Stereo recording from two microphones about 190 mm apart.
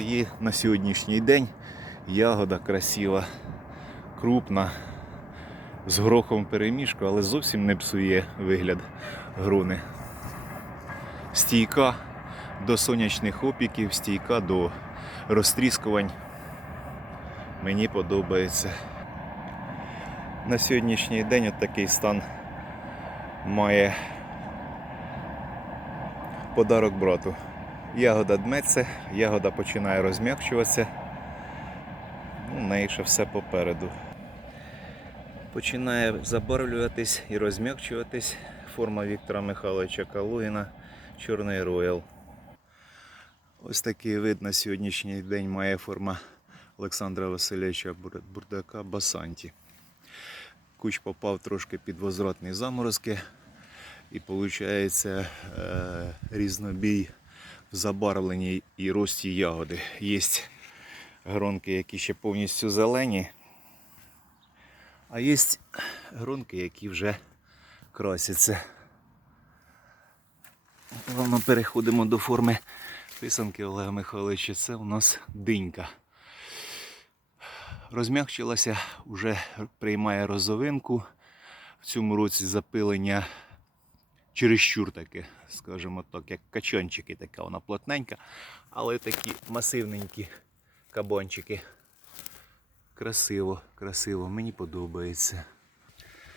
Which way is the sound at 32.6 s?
5° right (ahead or behind).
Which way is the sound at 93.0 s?
10° right (ahead or behind).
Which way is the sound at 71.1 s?
15° right (ahead or behind).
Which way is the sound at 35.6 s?
Centre (ahead or behind).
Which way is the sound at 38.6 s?
5° right (ahead or behind).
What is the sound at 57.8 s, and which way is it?
Speech, centre (ahead or behind).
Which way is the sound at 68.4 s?
10° right (ahead or behind).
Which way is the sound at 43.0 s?
Centre (ahead or behind).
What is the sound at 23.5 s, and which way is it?
Speech, 5° right (ahead or behind).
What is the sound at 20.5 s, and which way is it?
Speech, 10° right (ahead or behind).